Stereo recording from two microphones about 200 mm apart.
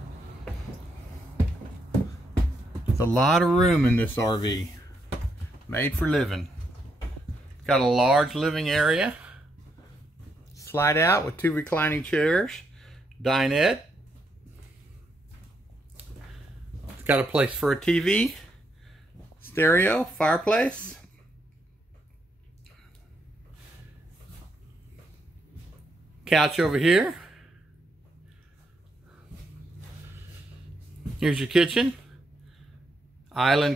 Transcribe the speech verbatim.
There's a lot of room in this R V. Made for living. Got a large living area. Slide out with two reclining chairs. Dinette. It's got a place for a T V. Stereo, fireplace. Couch over here. Here's your kitchen. Island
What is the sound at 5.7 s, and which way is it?
Speech, 10° left (ahead or behind).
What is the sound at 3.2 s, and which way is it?
Speech, centre (ahead or behind).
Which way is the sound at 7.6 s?
Centre (ahead or behind).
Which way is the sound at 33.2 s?
Centre (ahead or behind).